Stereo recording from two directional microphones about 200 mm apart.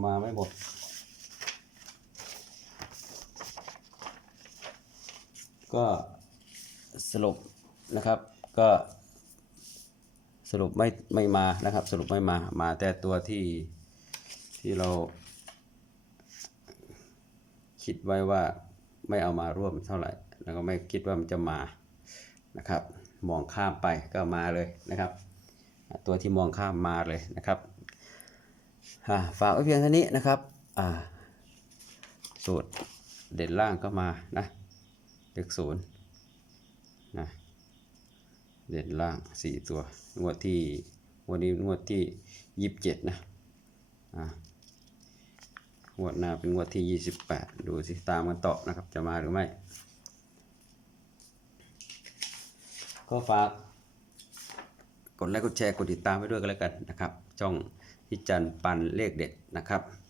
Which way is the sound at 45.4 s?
Centre (ahead or behind).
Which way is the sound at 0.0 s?
25° right (ahead or behind).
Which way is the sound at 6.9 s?
30° left (ahead or behind).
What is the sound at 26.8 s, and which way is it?
Speech, centre (ahead or behind).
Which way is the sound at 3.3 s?
30° right (ahead or behind).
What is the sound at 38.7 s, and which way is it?
Speech, 5° left (ahead or behind).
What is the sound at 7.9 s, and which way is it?
Speech, 25° left (ahead or behind).